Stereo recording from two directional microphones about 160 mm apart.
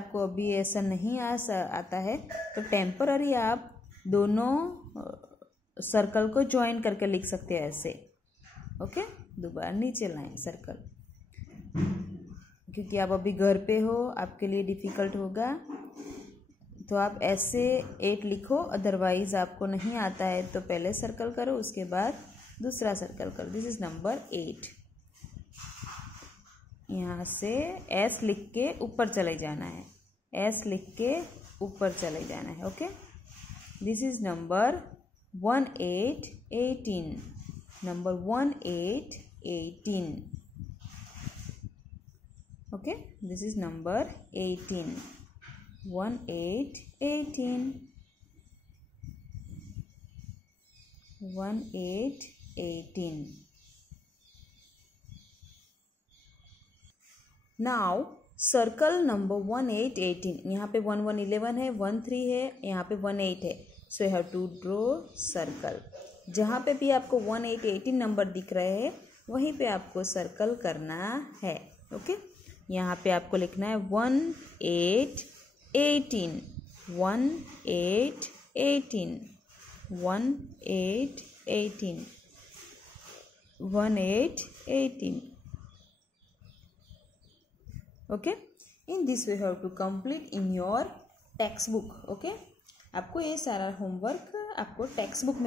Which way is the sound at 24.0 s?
15° left (ahead or behind).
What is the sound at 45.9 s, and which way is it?
A woman's voice, 10° left (ahead or behind).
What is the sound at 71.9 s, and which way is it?
Speech, 15° left (ahead or behind).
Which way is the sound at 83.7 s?
10° left (ahead or behind).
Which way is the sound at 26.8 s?
10° left (ahead or behind).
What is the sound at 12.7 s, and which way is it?
A woman's voice, 15° left (ahead or behind).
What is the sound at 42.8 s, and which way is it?
A woman's voice, 15° left (ahead or behind).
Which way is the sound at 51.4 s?
15° left (ahead or behind).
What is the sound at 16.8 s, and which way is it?
A woman's voice, 15° left (ahead or behind).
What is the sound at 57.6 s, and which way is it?
A woman's voice, 15° left (ahead or behind).